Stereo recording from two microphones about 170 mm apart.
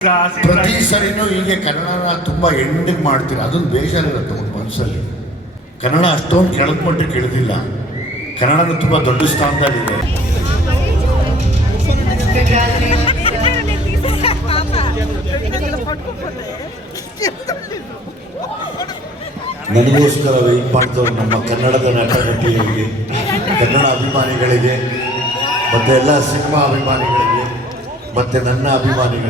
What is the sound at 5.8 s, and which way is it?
A man's voice, 30° left (ahead or behind).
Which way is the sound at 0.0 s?
30° left (ahead or behind).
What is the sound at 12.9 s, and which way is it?
Music, 35° left (ahead or behind).